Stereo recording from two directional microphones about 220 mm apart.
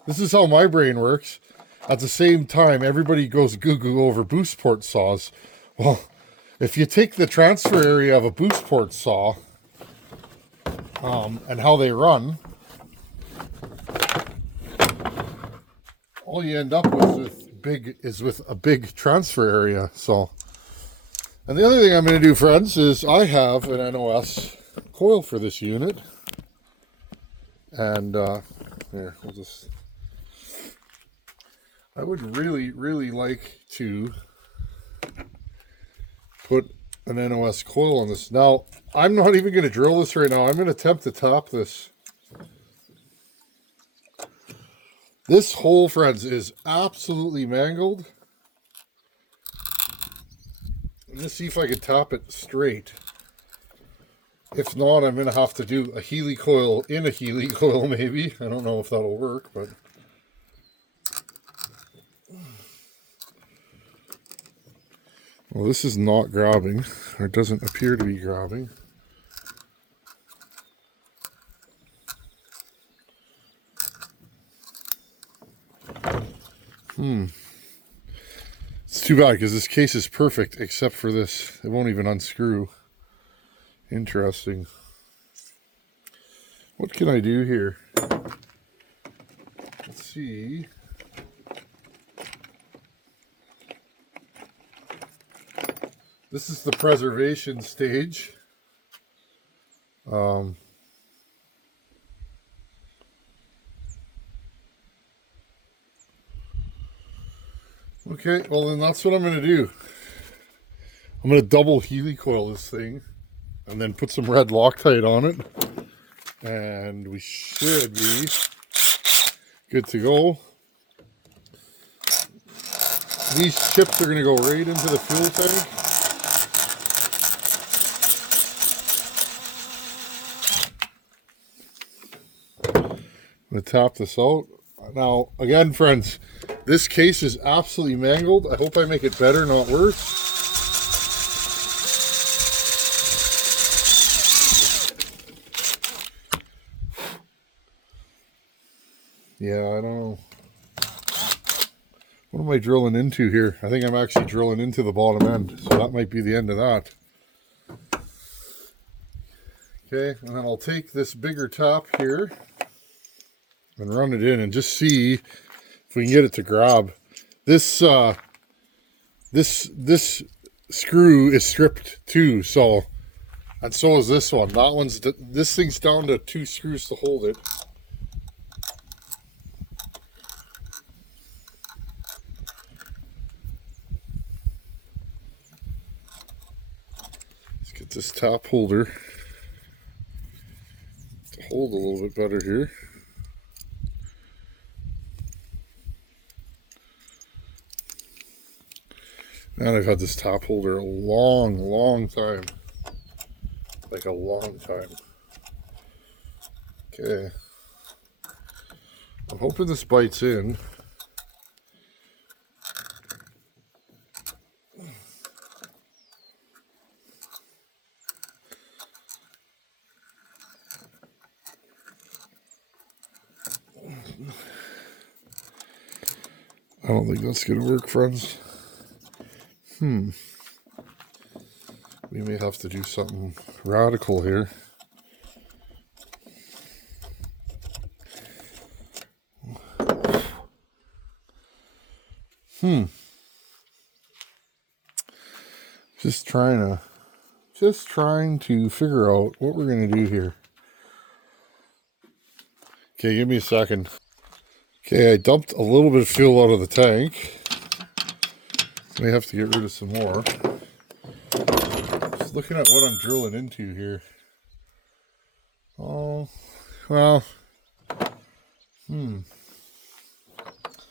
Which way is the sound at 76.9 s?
55° right (ahead or behind).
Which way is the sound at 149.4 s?
40° right (ahead or behind).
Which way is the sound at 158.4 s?
55° right (ahead or behind).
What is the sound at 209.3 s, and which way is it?
Speech, 55° right (ahead or behind).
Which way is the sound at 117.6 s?
60° right (ahead or behind).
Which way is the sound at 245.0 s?
55° right (ahead or behind).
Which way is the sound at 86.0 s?
60° right (ahead or behind).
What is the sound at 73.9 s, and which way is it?
Coin, 10° right (ahead or behind).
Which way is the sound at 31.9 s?
60° right (ahead or behind).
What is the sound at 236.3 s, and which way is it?
Mechanisms, 50° right (ahead or behind).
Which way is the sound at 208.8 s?
60° right (ahead or behind).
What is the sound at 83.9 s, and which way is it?
Speech, 55° right (ahead or behind).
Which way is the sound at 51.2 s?
50° right (ahead or behind).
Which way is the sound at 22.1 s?
45° right (ahead or behind).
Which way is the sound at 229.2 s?
50° right (ahead or behind).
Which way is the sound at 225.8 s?
45° right (ahead or behind).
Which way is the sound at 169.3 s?
45° right (ahead or behind).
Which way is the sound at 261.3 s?
20° right (ahead or behind).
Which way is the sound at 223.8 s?
50° right (ahead or behind).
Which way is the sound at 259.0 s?
55° right (ahead or behind).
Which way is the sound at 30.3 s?
30° right (ahead or behind).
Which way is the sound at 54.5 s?
55° right (ahead or behind).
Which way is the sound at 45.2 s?
40° right (ahead or behind).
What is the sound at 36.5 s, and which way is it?
Speech, 50° right (ahead or behind).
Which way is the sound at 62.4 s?
50° right (ahead or behind).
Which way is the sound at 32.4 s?
60° right (ahead or behind).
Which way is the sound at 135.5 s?
40° right (ahead or behind).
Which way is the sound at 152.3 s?
30° right (ahead or behind).